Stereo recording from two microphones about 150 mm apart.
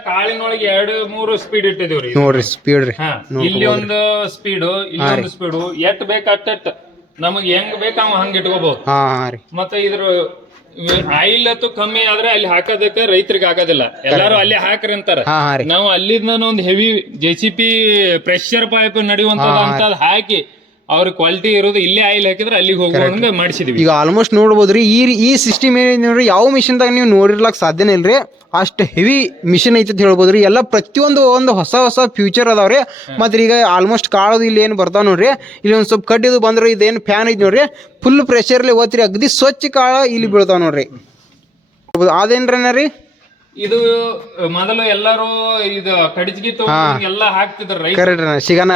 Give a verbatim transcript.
ಕಾಳಿನೊಳಗೆ ಎರಡು ಮೂರು ಸ್ಪೀಡ್ ಇಟ್ಟಿದೀವ್ರಿ ನೋಡ್ರಿ ಸ್ಪೀಡ್ ರೀ ಇಲ್ಲಿ ಒಂದು ಸ್ಪೀಡ್ ಇಲ್ಲಿ ಒಂದು ಸ್ಪೀಡ್ ಎಟ್ ಬೇಕ ಅಟ್ಟ ನಮಗ್ ಹೆಂಗ್ ಬೇಕ ಅವ ಹಂಗ ಇಟ್ಕೋಬಹುದು ಮತ್ತೆ ಇದ್ರ ಆಯಿಲ್ ಅಂತೂ ಕಮ್ಮಿ ಆದ್ರೆ ಅಲ್ಲಿ ಹಾಕೋದಕ್ಕೆ ರೈತರಿಗೆ ಆಗೋದಿಲ್ಲ ಎಲ್ಲಾರು ಅಲ್ಲಿ ಹಾಕ್ರಿ ಅಂತಾರ ನಾವು ಅಲ್ಲಿಂದ ಒಂದು ಹೆವಿ ಜೆಸಿಪಿ ಪ್ರೆಷರ್ ಪೈಪ್ ನಡೆಯುವಂತದ ಅಂತ ಹಾಕಿ ಅವ್ರ ಕ್ವಾಲಿಟಿ ಇರೋದು ಇಲ್ಲೇ ಆಯಿಲ್ ಹಾಕಿದ್ರೆ ಅಲ್ಲಿಗೆ ಹೋಗುವಂಗ ಮಾಡಿಸಿದ್ವಿ. ಈಗ ಆಲ್ಮೋಸ್ಟ್ ನೋಡ್ಬೋದ್ರಿ ಈ ಈ ಸಿಸ್ಟಮ್ ಏನಿದೆ ನೋಡ್ರಿ ಯಾವ ಮಿಷನ್ದಾಗ ನೀವು ನೋಡಿರ್ಲಾಕ್ ಸಾಧ್ಯನೇ ಇಲ್ರಿ ಅಷ್ಟು ಹೆವಿ ಮಿಷನ್ ಐತಿ ಅಂತ ಹೇಳ್ಬೋದ್ರಿ. ಎಲ್ಲ ಪ್ರತಿಯೊಂದು ಒಂದು ಹೊಸ ಹೊಸ ಫ್ಯೂಚರ್ ಅದಾವ್ರಿ. ಮತ್ತೆ ಈಗ ಆಲ್ಮೋಸ್ಟ್ ಕಾಳದು ಇಲ್ಲಿ ಏನು ಬರ್ತಾವ ನೋಡ್ರಿ ಇಲ್ಲಿ ಒಂದ್ ಸ್ವಲ್ಪ ಕಡ್ಡಿದು ಬಂದ್ರೆ ಇದೇನು ಫ್ಯಾನ್ ಐತಿ ನೋಡ್ರಿ ಫುಲ್ ಪ್ರೆಷರ್ಲಿ ಓದ್ರಿ ಅಗದಿ ಸ್ವಚ್ಛ ಕಾಳ ಇಲ್ಲಿ ಬೀಳ್ತಾವ ನೋಡ್ರಿ. ಅದೇನ್ರಿ ರೀ ಇದು ಮೊದಲು ಎಲ್ಲಾರು ಇದು ಕಡಿಜಿಗೆ ಎಲ್ಲ ಹಾಕ್ತಿದ್ರ ರೈತ ಸಿಗನ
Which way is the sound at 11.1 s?
55° right (ahead or behind).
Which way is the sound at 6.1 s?
30° right (ahead or behind).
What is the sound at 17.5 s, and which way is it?
A man's voice, 60° right (ahead or behind).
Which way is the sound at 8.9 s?
10° left (ahead or behind).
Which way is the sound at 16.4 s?
35° right (ahead or behind).